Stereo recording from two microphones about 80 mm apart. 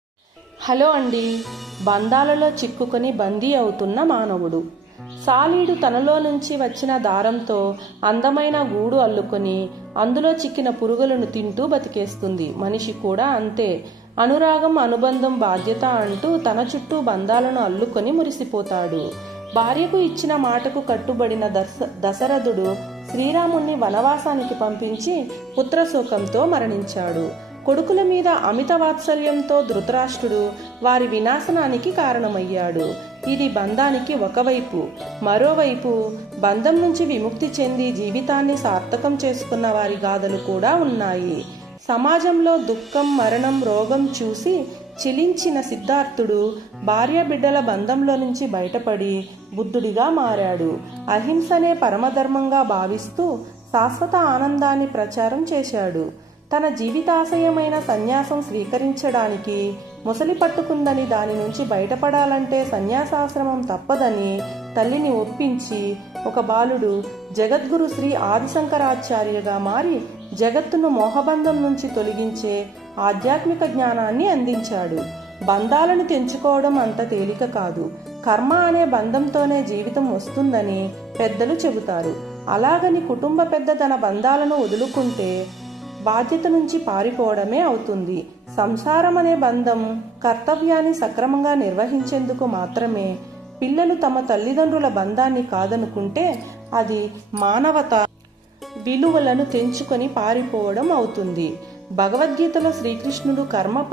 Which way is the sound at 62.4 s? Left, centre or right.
Right.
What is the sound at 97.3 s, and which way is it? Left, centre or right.
A woman's voice, right.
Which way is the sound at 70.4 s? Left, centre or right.
Right.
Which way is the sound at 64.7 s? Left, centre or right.
Right.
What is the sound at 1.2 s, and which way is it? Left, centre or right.
Speech, centre.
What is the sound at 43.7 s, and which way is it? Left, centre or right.
A woman's voice, right.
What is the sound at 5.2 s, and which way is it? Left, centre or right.
A woman's voice, right.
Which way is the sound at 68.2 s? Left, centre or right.
Right.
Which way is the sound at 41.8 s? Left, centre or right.
Right.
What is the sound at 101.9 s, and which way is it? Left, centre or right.
A woman's voice, right.